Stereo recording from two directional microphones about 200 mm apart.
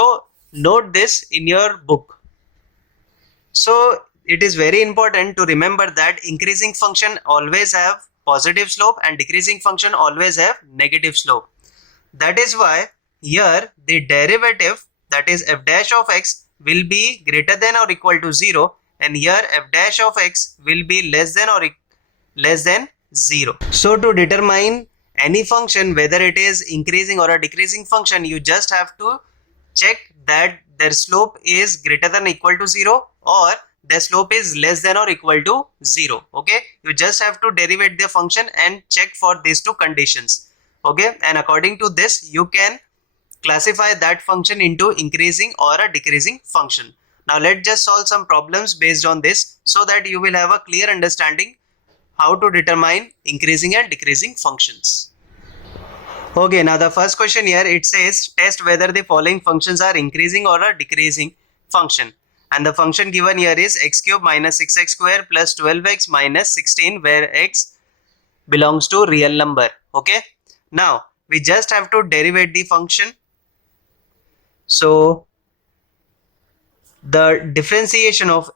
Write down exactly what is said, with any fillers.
note this in your book. So it is very important to remember that increasing function always have positive slope and decreasing function always have negative slope. That is why here the derivative, that is f dash of x, will be greater than or equal to zero, and here f dash of x will be less than or less than zero. So to determine any function, whether it is increasing or a decreasing function, you just have to check that their slope is greater than or equal to zero or their slope is less than or equal to zero. Okay, you just have to derivate the function and check for these two conditions. Okay, and according to this you can classify that function into increasing or a decreasing function. Now let's just solve some problems based on this so that you will have a clear understanding how to determine increasing and decreasing functions. Okay, now the first question here, it says test whether the following functions are increasing or a decreasing function, and the function given here is x cube minus six x square plus twelve x minus sixteen, where x belongs to real number. Okay, now we just have to derivate the function. So the differentiation of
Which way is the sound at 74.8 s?
40° left (ahead or behind).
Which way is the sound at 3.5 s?
40° left (ahead or behind).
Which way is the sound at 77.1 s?
40° left (ahead or behind).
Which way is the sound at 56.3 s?
45° left (ahead or behind).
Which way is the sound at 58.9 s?
45° left (ahead or behind).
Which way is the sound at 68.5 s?
25° left (ahead or behind).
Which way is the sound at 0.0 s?
35° left (ahead or behind).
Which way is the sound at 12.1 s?
45° left (ahead or behind).